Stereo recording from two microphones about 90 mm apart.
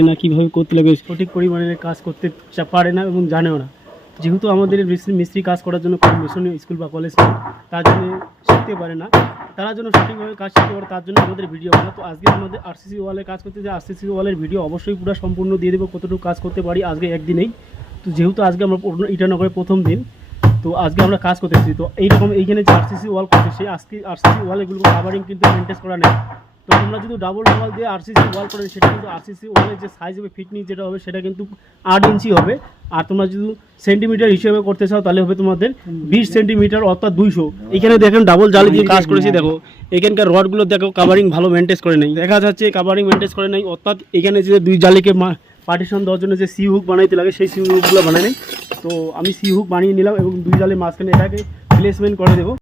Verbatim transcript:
না কীভাবে করতে লাগে সঠিক পরিমাণে কাজ করতে পারে না এবং জানেও না। যেহেতু আমাদের মিস্ত্রি কাজ করার জন্য কোনো মিশন স্কুল বা কলেজ নেই, তার জন্য শিখতে পারে না। তারা যেন সঠিকভাবে কাজ শিখতে পারে তার জন্য আমাদের ভিডিও বানা। তো আজকে আমাদের আরসিসি ওয়ালে কাজ করতে যে আরসিসি ওয়ালের ভিডিও অবশ্যই পুরো সম্পূর্ণ দিয়ে দেবো, কতটুকু কাজ করতে পারি আজকে একদিনেই। তো যেহেতু আজকে আমরা ইটানগরের প্রথম দিন, তো আজকে আমরা কাজ করতেছি। তো এইরকম এইখানে যে আরসিসি ওয়াল করছে সেই আজকে আরসিসি ওয়ালগুলো কাভারিং কিন্তু মেনটেন করা নেই। তো আমরা যদি ডাবল ওয়াল দিয়ে আরসিসি ওয়াল করেন সেটা কিন্তু আরসিসি ওয়ালের যে সাইজ হবে ফিটনেস যেটা হবে সেটা কিন্তু আট ইঞ্চি হবে। আর তোমরা যদি সেন্টিমিটার হিসেবে করতে চাও তাহলে হবে তোমাদের বিশ সেন্টিমিটার অর্থাৎ দুইশো। এখানে দেখেন ডাবল জালি দিয়ে কাজ করেছি। দেখো এখানকার রডগুলো দেখো কাভারিং ভালো মেনটেন করে নেই, দেখা যাচ্ছে কাভারিং মেনটেন করে নেই। অর্থাৎ এখানে যে দুই জালিকে পার্টিশন দেওয়ার জন্য যে সি হুক বানাইতে লাগে সেই সি হুকগুলো বানাই নেই। তো আমি সি হুক বানিয়ে নিলাম এবং দুই জালের মাঝখানে এটাকে প্লেসমেন্ট করে দেবো।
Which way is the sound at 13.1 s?
5° left (ahead or behind).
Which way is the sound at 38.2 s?
15° right (ahead or behind).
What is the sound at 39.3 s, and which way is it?
Speech, 20° right (ahead or behind).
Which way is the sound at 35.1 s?
15° left (ahead or behind).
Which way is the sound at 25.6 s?
15° left (ahead or behind).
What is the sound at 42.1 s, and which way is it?
Speech, 40° right (ahead or behind).